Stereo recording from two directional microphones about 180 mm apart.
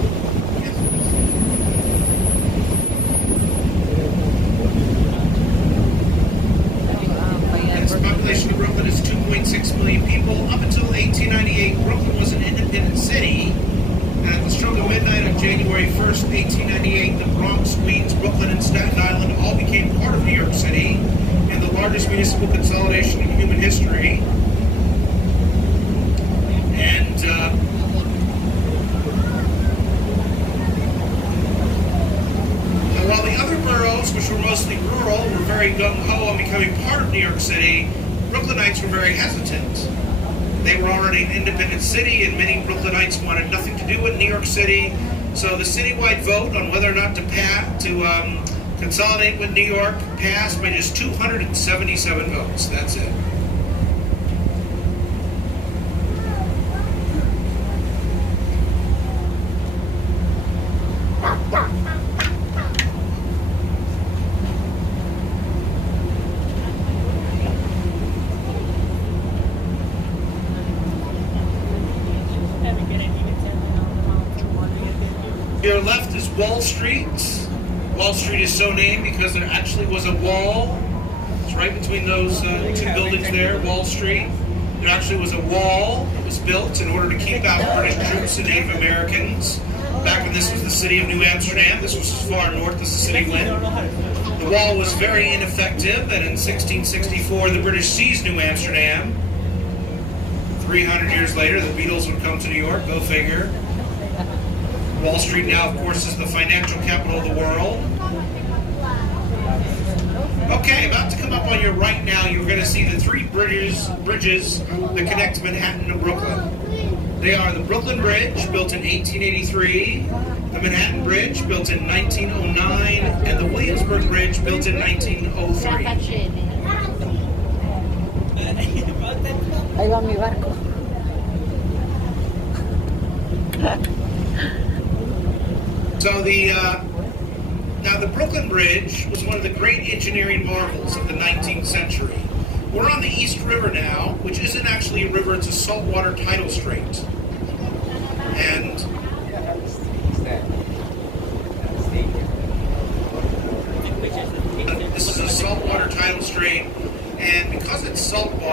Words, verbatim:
The population of Brooklyn is two point six million people. Up until eighteen ninety-eight, Brooklyn was an independent city. At the stroke of midnight on January first, eighteen ninety-eight, the Bronx, Queens, Brooklyn, and Staten Island all became part of New York City, and the largest municipal consolidation in human history. And uh, while the other boroughs, which were mostly rural, were very gung-ho on becoming part of New York City, Brooklynites were very hesitant. They were already an independent city, and many Brooklynites wanted nothing to do with New York City. So the citywide vote on whether or not to pass, to um, consolidate with New York passed by just two hundred seventy-seven votes. That's it. Your left is Wall Street. Wall Street is so named because there actually was a wall. It's right between those uh, two buildings there, Wall Street. There actually was a wall that was built in order to keep out British troops and Native Americans. Back when this was the city of New Amsterdam, this was as far north as the city went. The wall was very ineffective, and in sixteen sixty-four, the British seized New Amsterdam. three hundred years later, the Beatles would come to New York, go figure. Wall Street now, of course, is the financial capital of the world. Okay, about to come up on your right now, you're going to see the three bridges, bridges that connect Manhattan to Brooklyn. They are the Brooklyn Bridge, built in eighteen eighty-three, the Manhattan Bridge, built in nineteen oh nine, and the Williamsburg Bridge, built in nineteen oh three. Ahí va mi barco. So the, uh, now the Brooklyn Bridge was one of the great engineering marvels of the nineteenth century. We're on the East River now, which isn't actually a river, it's a saltwater tidal strait. And this is a saltwater tidal strait, and because it's saltwater,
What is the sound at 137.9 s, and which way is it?
Speech, 50° left (ahead or behind).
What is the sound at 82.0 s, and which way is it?
Speech, 50° left (ahead or behind).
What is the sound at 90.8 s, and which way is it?
Speech, 50° left (ahead or behind).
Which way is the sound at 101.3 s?
45° left (ahead or behind).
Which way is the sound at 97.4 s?
50° left (ahead or behind).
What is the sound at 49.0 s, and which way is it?
A man's voice, 50° left (ahead or behind).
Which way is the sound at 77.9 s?
45° left (ahead or behind).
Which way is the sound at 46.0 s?
55° left (ahead or behind).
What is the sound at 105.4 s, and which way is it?
Speech, 50° left (ahead or behind).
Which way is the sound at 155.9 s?
50° left (ahead or behind).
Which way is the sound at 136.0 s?
50° left (ahead or behind).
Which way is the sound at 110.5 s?
50° left (ahead or behind).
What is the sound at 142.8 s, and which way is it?
Speech, 50° left (ahead or behind).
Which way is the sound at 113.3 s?
45° left (ahead or behind).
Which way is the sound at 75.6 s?
45° left (ahead or behind).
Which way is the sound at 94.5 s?
50° left (ahead or behind).